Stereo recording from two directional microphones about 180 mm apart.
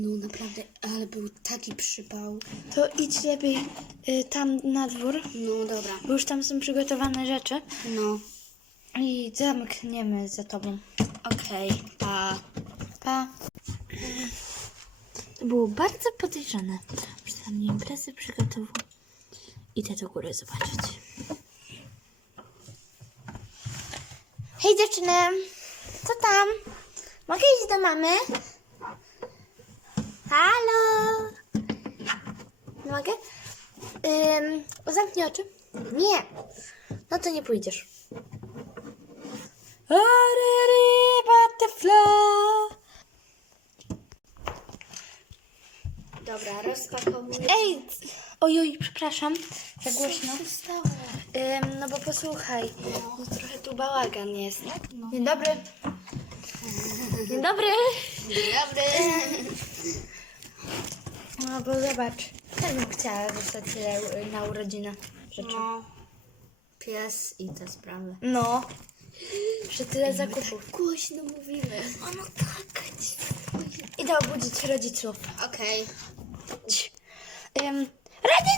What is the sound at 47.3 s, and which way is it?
Speech, 30° right (ahead or behind).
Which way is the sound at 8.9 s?
15° left (ahead or behind).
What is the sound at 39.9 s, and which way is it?
Music, 10° left (ahead or behind).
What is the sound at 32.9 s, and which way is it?
Speech, 10° left (ahead or behind).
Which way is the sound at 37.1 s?
Centre (ahead or behind).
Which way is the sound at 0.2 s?
55° right (ahead or behind).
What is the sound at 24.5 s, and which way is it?
Speech, centre (ahead or behind).